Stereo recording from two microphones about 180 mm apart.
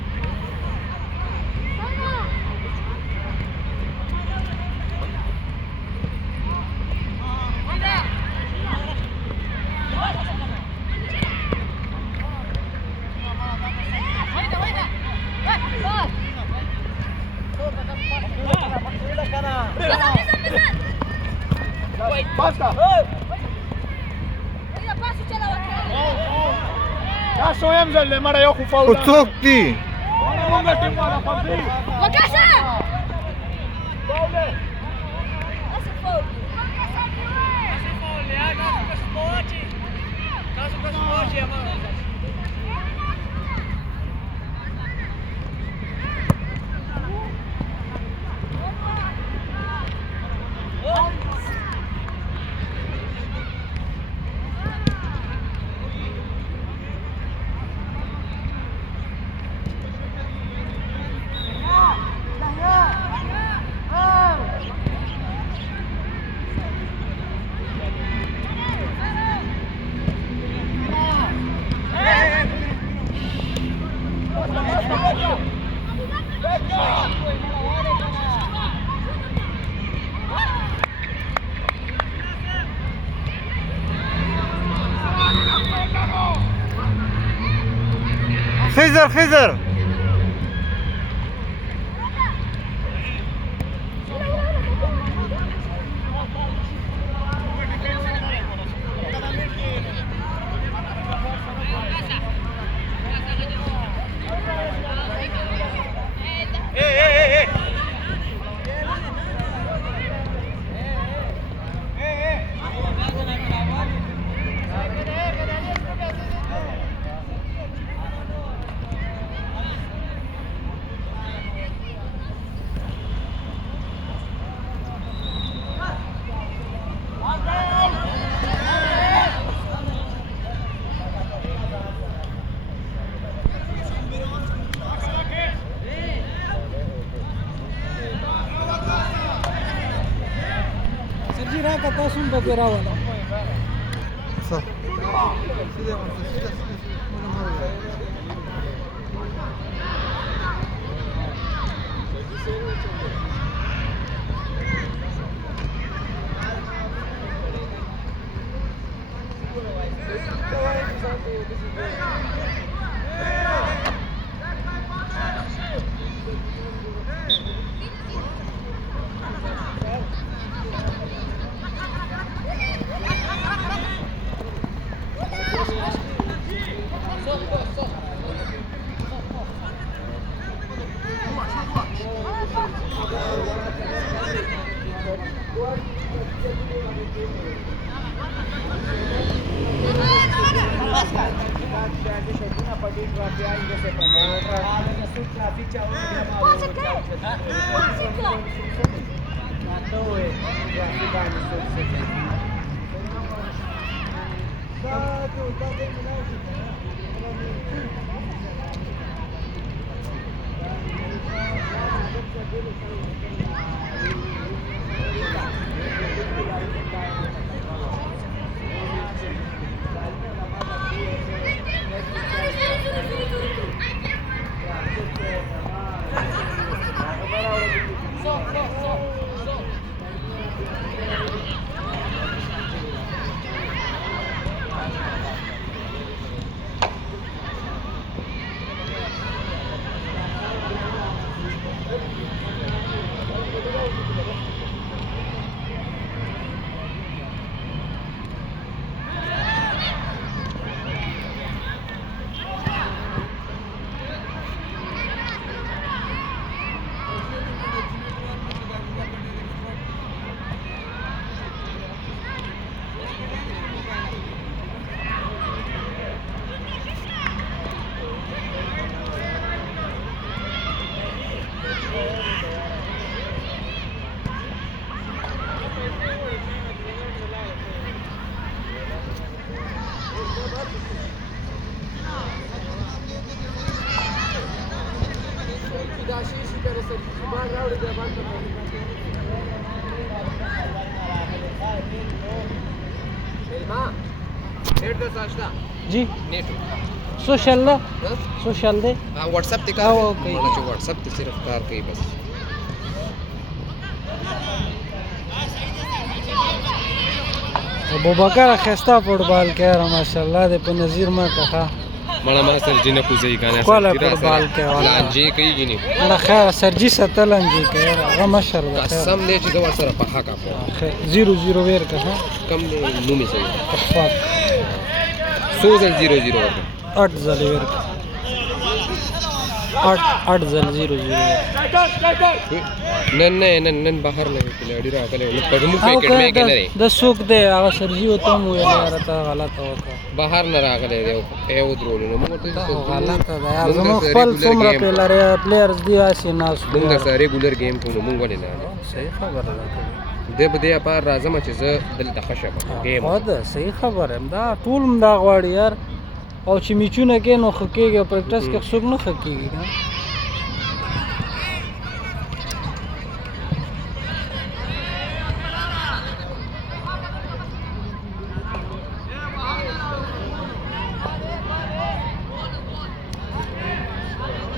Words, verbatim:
Basta! Ya soyam zalle mara yok ufal. O çok değil. Ona tim wala fadli. Wakasa! Faule. Asa faul. Wakasa diwe. Asa faul ya, kaso ka sport. Kaso ka sport ya mara. Хизр, Хизр. Pasun bagera wala. Sa. Sida sida sida. जी सोशल ना सोशल दे हाँ व्हाट्सएप दिखा जो व्हाट्सएप तो सिर्फ कार के ही बस ابو بکر خسته فوتبال کوي ماشاءالله د په نظیر ما کخه مړه ما سرجینه کوزي کنه کوله فوتبال کوي لانجی کوي جنې انا خیر سرجی ستلنجی کوي هغه ماشاءالله قسم دې چې دا سره په حق افه زیرو زیرو ویر کخه کم نو می سره تخفاق سوزل زیرو زیرو ورته आठ زل ویر आठ आठ زل زیرو زیرو نن نه نن نن بهر نه کلاډی راغله نو پدمو پیکټ مې کې نه د سوق دی هغه سرجی وته مو یاره ته غلطه وکړه بهر نه راغله دی یو درول نو موږ ته غلطه ده یار زمو خپل څومره پلر پلیئرز دی اسی ناس موږ سره ریګولر گیم کوو موږ ولې نه صحیح خبره ده د بده اپار راځم چې زه دلته خشم گیم هو ده صحیح خبره دا ټول دا غواړي یار او چې میچونه کې نو خکېږي پریکټس کې څوک نه خکېږي نه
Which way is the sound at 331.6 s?
20° right (ahead or behind).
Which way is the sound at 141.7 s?
25° right (ahead or behind).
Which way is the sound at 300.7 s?
50° left (ahead or behind).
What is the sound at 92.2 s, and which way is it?
Vehicle, 90° left.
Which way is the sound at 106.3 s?
55° left (ahead or behind).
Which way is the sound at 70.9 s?
45° left (ahead or behind).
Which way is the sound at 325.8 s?
75° left (ahead or behind).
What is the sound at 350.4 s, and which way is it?
Speech, 55° left (ahead or behind).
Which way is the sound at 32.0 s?
65° left (ahead or behind).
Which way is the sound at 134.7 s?
90° left.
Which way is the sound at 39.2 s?
40° left (ahead or behind).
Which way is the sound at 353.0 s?
20° left (ahead or behind).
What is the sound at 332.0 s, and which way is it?
A man's voice, 30° right (ahead or behind).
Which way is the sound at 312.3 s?
70° left (ahead or behind).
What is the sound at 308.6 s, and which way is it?
Speech, 20° left (ahead or behind).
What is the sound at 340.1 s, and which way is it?
Speech, 55° left (ahead or behind).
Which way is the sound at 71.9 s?
90° left.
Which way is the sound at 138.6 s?
55° left (ahead or behind).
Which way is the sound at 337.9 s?
30° left (ahead or behind).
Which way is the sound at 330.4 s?
25° left (ahead or behind).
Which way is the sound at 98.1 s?
70° left (ahead or behind).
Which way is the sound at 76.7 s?
25° left (ahead or behind).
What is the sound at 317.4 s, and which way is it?
Speech, 75° left (ahead or behind).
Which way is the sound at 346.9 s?
70° left (ahead or behind).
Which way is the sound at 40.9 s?
40° right (ahead or behind).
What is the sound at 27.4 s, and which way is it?
Speech, 15° right (ahead or behind).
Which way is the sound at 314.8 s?
65° left (ahead or behind).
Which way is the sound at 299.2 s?
40° left (ahead or behind).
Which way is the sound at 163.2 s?
15° left (ahead or behind).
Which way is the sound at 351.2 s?
60° left (ahead or behind).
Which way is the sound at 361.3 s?
50° left (ahead or behind).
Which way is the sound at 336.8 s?
15° left (ahead or behind).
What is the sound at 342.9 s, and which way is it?
Speech, 10° left (ahead or behind).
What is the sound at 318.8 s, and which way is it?
Speech, 50° left (ahead or behind).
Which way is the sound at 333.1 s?
60° left (ahead or behind).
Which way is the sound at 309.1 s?
5° left (ahead or behind).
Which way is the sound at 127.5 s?
45° left (ahead or behind).